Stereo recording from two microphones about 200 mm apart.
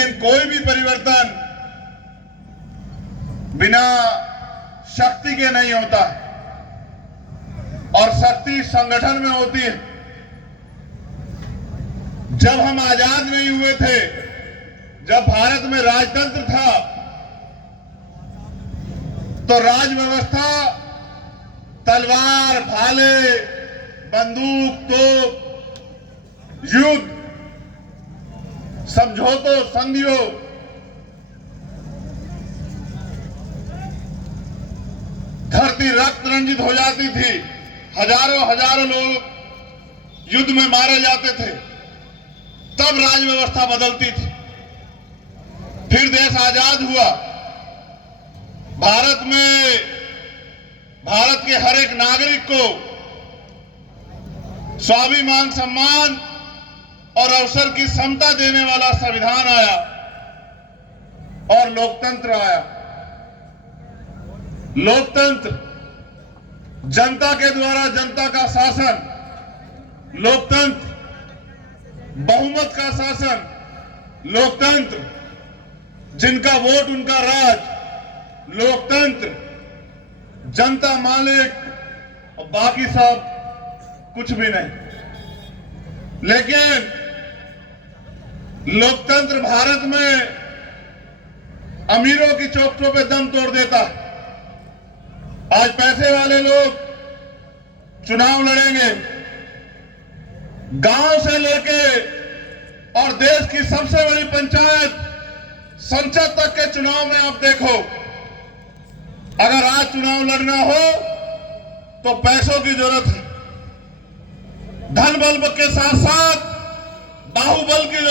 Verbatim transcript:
कोई भी परिवर्तन बिना शक्ति के नहीं होता और शक्ति संगठन में होती है। जब हम आजाद नहीं हुए थे, जब भारत में राजतंत्र था, तो राज व्यवस्था तलवार, भाले, बंदूक, तोप, युद्ध, समझौतों, संधियों, धरती रक्त रंजित हो जाती थी। हजारों हजारों लोग युद्ध में मारे जाते थे। तब राज व्यवस्था बदलती थी। फिर देश आजाद हुआ। भारत में भारत के हर एक नागरिक को स्वाभिमान, सम्मान और अवसर की समता देने वाला संविधान आया और लोकतंत्र आया। लोकतंत्र, जनता के द्वारा जनता का शासन, लोकतंत्र, बहुमत का शासन, लोकतंत्र, जिनका वोट उनका राज, लोकतंत्र, जनता मालिक और बाकी सब कुछ भी नहीं। लेकिन लोकतंत्र भारत में अमीरों की चौखटों पे दम तोड़ देता है। आज पैसे वाले लोग चुनाव लड़ेंगे। गांव से लेके और देश की सबसे बड़ी पंचायत, संसद तक के चुनाव में आप देखो, अगर आज चुनाव लड़ना हो तो पैसों की जरूरत है। धन बल के साथ साथ बाहुबल की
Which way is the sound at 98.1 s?
50° right (ahead or behind).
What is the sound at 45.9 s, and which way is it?
A man's voice, 45° right (ahead or behind).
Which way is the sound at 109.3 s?
45° right (ahead or behind).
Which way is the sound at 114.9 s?
45° right (ahead or behind).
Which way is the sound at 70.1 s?
55° right (ahead or behind).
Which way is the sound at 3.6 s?
55° right (ahead or behind).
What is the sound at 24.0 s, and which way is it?
A man's voice, 45° right (ahead or behind).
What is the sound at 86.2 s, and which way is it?
A man's voice, 55° right (ahead or behind).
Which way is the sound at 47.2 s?
45° right (ahead or behind).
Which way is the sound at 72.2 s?
50° right (ahead or behind).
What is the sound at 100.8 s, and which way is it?
A man's voice, 55° right (ahead or behind).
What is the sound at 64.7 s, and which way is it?
A man's voice, 50° right (ahead or behind).